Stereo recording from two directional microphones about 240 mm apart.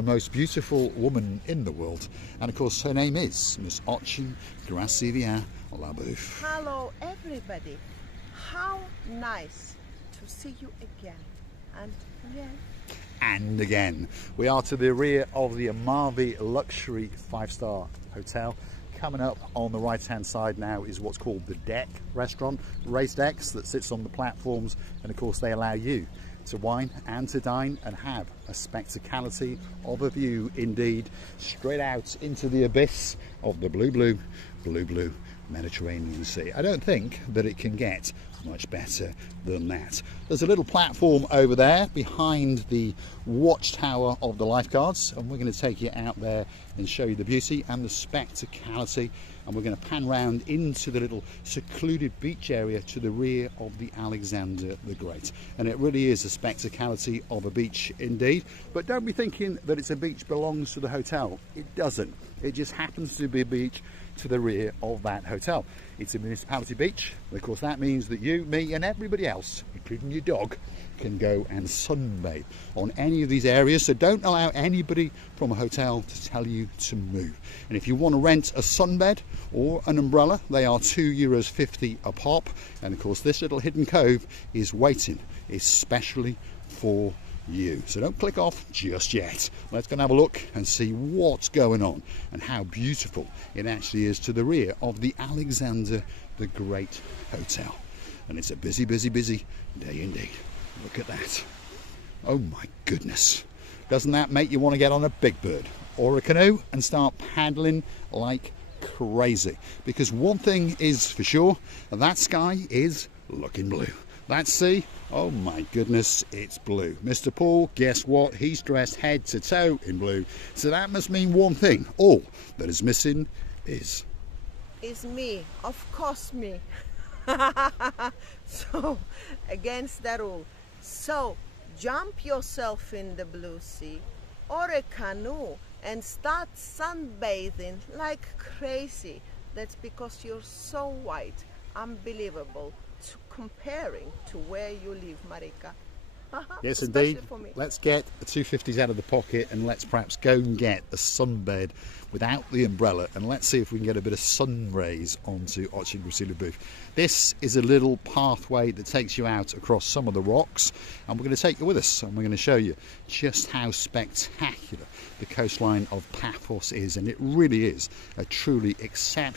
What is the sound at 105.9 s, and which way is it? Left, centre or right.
Speech, left.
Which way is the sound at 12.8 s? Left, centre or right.
Left.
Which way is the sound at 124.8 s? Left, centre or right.
Centre.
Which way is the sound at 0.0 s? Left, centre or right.
Left.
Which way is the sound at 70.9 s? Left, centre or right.
Left.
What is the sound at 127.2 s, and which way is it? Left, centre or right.
A woman's voice, centre.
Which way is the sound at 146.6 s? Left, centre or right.
Centre.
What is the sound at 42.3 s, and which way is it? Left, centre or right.
Speech, left.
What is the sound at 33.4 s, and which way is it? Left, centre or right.
Speech, left.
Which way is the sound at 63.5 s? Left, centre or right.
Centre.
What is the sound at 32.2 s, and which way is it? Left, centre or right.
Speech, left.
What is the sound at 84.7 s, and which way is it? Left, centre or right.
Speech, left.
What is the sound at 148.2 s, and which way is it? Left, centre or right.
Speech, left.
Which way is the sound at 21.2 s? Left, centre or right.
Centre.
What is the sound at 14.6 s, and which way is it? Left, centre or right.
Speech, centre.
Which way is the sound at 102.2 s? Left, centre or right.
Left.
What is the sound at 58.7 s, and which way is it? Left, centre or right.
Speech, centre.